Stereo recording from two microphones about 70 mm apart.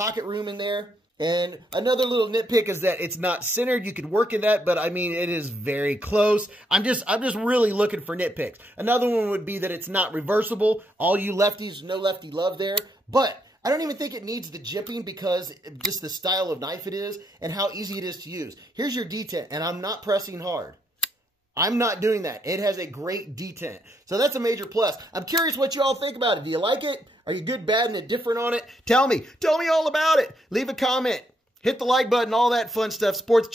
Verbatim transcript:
pocket room in there. And another little nitpick is that it's not centered. You could work in that, but I mean, it is very close. I'm just, I'm just really looking for nitpicks. Another one would be that it's not reversible. All you lefties, no lefty love there. But I don't even think it needs the jipping because just the style of knife it is and how easy it is to use. Here's your detent, and I'm not pressing hard. I'm not doing that. It has a great detent. So that's a major plus. I'm curious what you all think about it. Do you like it? Are you good, bad, and indifferent on it? Tell me. Tell me all about it. Leave a comment. Hit the like button, all that fun stuff. Sports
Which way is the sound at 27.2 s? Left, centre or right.
Right.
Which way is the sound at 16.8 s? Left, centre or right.
Right.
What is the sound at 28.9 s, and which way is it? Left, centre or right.
Speech, centre.